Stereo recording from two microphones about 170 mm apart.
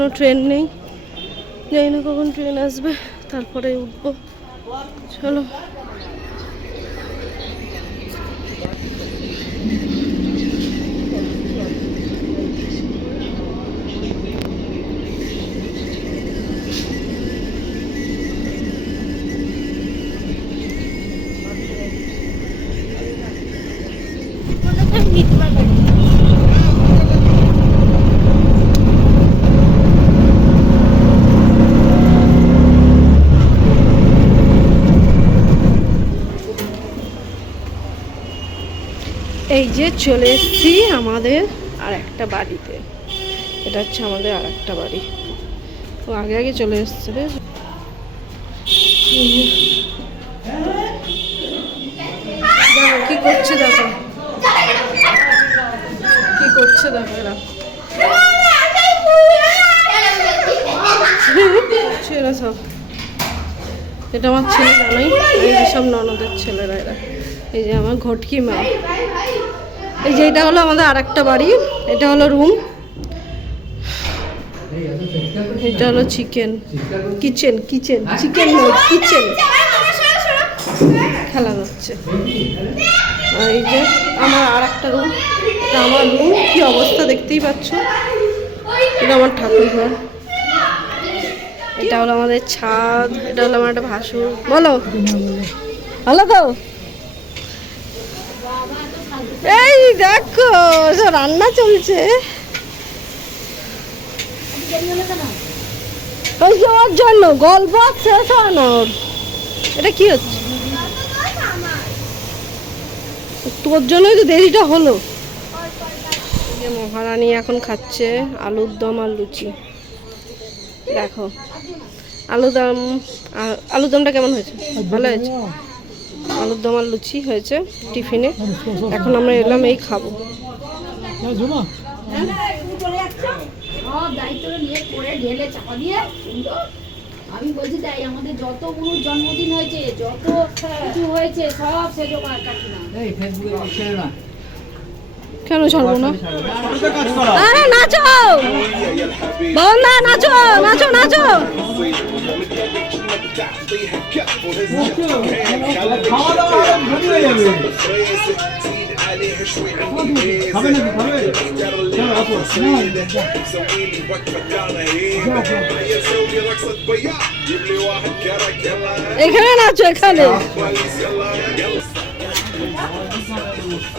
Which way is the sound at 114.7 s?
25° right (ahead or behind).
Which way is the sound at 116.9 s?
Centre (ahead or behind).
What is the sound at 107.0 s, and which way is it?
Speech, 5° right (ahead or behind).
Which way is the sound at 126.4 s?
Centre (ahead or behind).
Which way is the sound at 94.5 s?
25° left (ahead or behind).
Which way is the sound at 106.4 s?
30° right (ahead or behind).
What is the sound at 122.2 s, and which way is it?
Speech, centre (ahead or behind).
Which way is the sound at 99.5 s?
Centre (ahead or behind).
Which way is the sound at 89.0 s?
5° left (ahead or behind).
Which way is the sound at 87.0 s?
5° right (ahead or behind).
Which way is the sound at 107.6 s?
30° right (ahead or behind).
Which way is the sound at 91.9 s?
5° right (ahead or behind).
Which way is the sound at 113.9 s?
10° right (ahead or behind).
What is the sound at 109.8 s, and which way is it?
Speech, centre (ahead or behind).